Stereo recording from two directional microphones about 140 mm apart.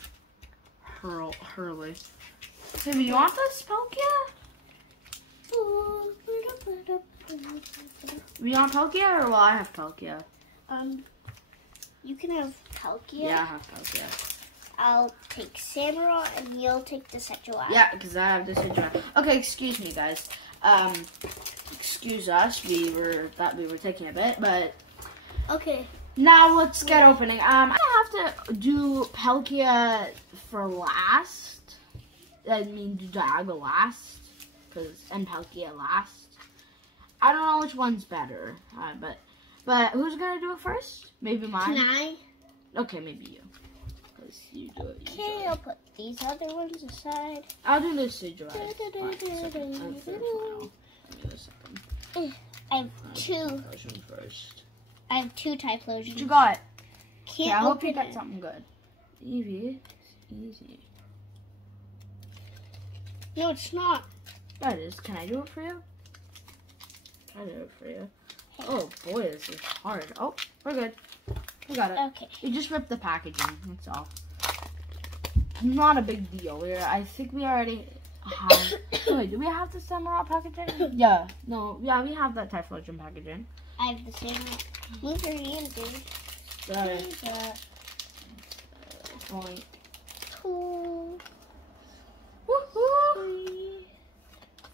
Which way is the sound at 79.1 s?
25° right (ahead or behind).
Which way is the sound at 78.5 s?
35° left (ahead or behind).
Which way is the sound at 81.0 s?
35° right (ahead or behind).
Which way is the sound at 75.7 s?
20° right (ahead or behind).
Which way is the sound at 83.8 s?
40° left (ahead or behind).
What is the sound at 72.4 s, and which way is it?
A woman's voice, 25° right (ahead or behind).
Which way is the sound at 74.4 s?
Centre (ahead or behind).